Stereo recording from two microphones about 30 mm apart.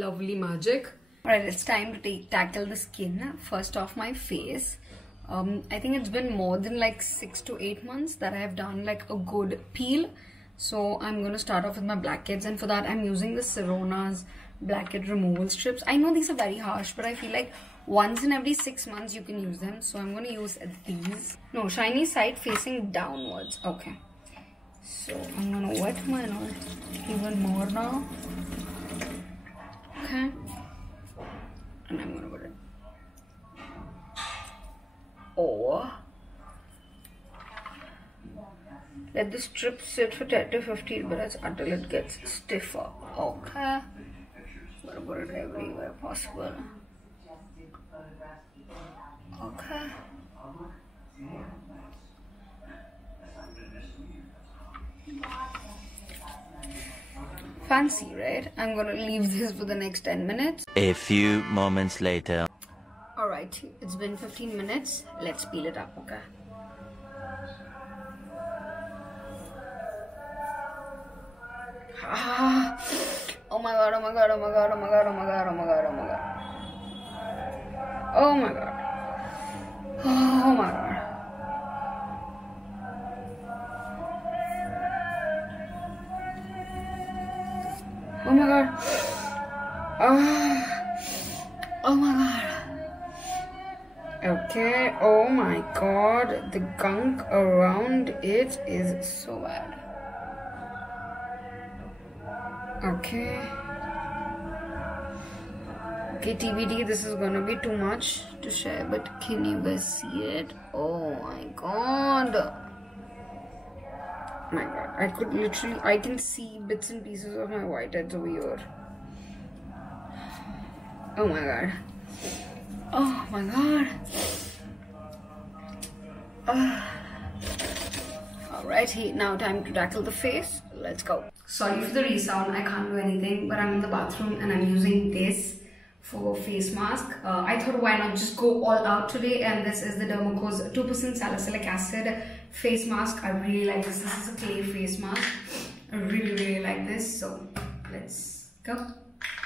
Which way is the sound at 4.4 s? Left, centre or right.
Right.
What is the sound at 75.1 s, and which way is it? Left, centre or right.
A man's voice, centre.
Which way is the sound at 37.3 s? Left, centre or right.
Centre.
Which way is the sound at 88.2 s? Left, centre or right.
Centre.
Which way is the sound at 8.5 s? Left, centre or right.
Right.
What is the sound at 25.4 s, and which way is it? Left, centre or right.
Speech, centre.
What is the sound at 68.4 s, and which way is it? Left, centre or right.
Music, centre.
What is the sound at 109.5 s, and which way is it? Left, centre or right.
Speech, right.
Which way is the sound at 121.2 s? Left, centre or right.
Centre.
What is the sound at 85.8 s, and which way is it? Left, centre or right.
Music, centre.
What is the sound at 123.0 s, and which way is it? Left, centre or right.
Speech, centre.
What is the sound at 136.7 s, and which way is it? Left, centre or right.
A woman's voice, centre.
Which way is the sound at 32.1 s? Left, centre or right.
Centre.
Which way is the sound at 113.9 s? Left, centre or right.
Centre.